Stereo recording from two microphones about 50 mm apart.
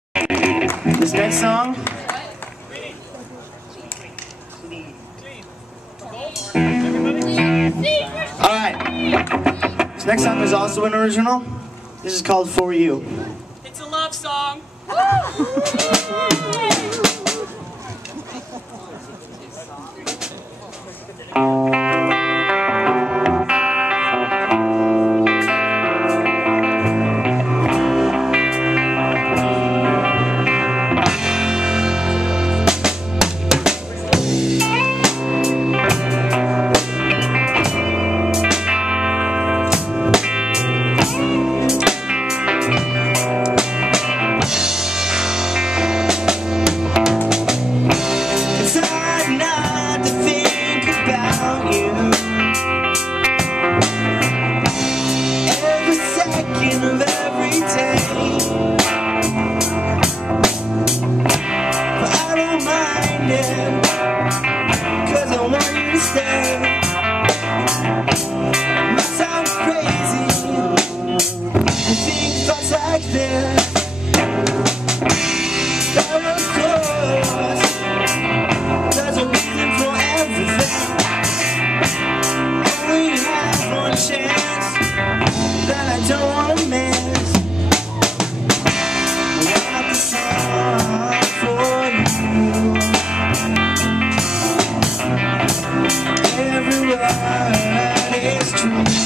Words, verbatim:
This next song Alright. This next song is also an original. This is called For You. It's a love song.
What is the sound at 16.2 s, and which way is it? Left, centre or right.
Music, centre.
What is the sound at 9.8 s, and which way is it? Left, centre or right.
Speech, centre.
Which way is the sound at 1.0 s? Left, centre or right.
Centre.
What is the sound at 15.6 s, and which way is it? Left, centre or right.
Speech, centre.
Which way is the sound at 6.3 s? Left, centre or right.
Centre.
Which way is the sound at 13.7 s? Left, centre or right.
Centre.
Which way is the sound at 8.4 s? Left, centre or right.
Centre.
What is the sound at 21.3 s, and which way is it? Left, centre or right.
Music, centre.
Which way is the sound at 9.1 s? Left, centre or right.
Centre.